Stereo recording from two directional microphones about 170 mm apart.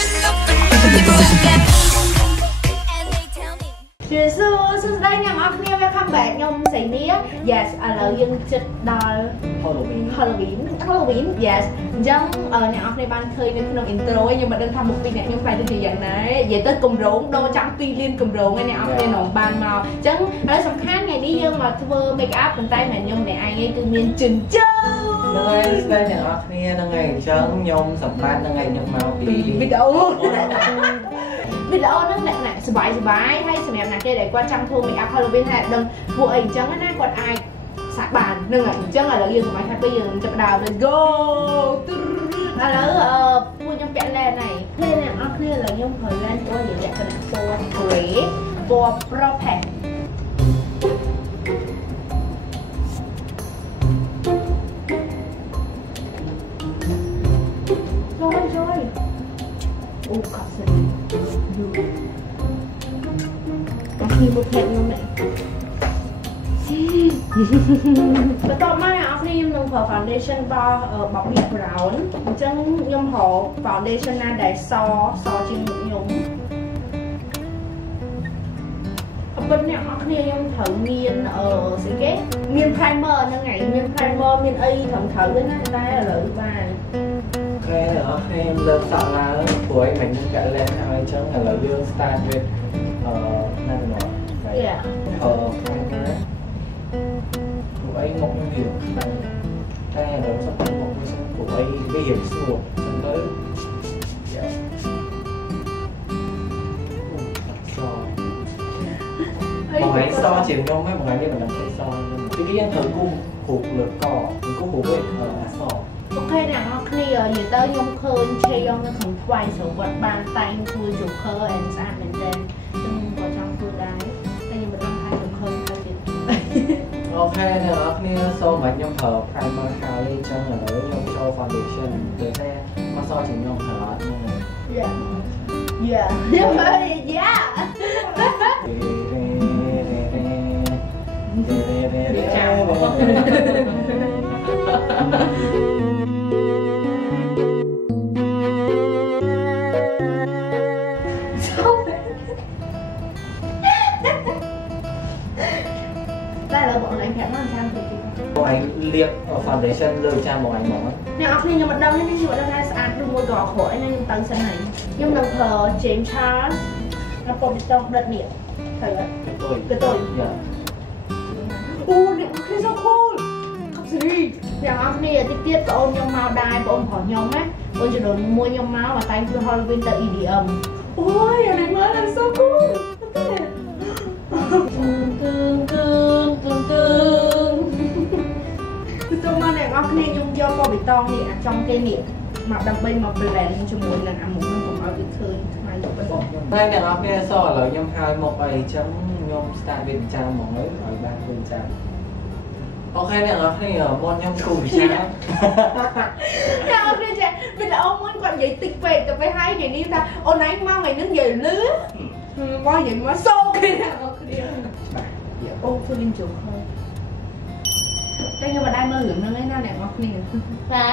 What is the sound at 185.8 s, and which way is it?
Music, 15° left (ahead or behind).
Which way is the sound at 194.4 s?
Centre (ahead or behind).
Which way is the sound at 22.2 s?
20° left (ahead or behind).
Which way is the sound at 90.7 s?
10° left (ahead or behind).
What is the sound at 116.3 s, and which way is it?
Speech, 15° left (ahead or behind).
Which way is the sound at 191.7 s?
15° left (ahead or behind).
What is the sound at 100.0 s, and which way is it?
Music, 15° left (ahead or behind).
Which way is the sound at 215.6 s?
10° left (ahead or behind).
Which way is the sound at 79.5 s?
20° left (ahead or behind).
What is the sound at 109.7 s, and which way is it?
Music, 15° left (ahead or behind).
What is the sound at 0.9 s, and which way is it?
Music, centre (ahead or behind).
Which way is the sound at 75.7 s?
Centre (ahead or behind).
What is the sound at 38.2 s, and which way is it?
Speech, 20° left (ahead or behind).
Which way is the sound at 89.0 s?
20° left (ahead or behind).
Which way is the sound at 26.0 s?
15° left (ahead or behind).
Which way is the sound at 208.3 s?
15° left (ahead or behind).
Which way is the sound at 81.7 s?
10° left (ahead or behind).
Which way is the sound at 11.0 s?
15° left (ahead or behind).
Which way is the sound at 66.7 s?
15° left (ahead or behind).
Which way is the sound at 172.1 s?
20° left (ahead or behind).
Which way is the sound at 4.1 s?
10° left (ahead or behind).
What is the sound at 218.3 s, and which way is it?
A woman's voice, 20° left (ahead or behind).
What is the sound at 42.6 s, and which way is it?
Speech, 15° left (ahead or behind).